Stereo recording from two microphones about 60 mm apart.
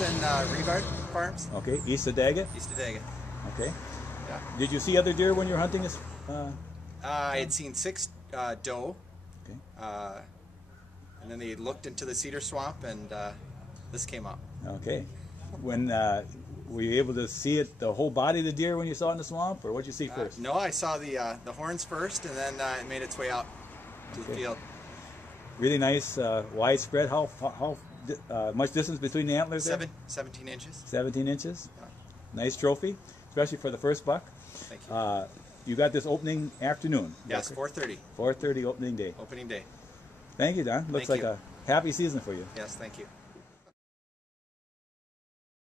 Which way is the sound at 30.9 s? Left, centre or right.
Left.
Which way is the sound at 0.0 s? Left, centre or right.
Left.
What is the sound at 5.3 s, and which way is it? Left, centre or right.
Speech, left.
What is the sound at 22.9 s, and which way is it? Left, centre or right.
Speech, centre.